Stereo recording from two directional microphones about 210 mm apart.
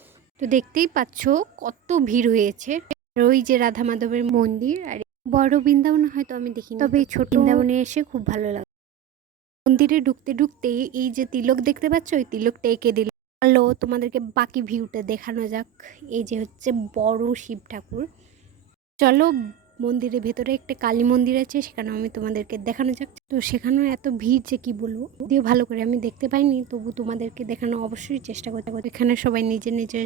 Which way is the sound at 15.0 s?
40° right (ahead or behind).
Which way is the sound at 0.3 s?
35° right (ahead or behind).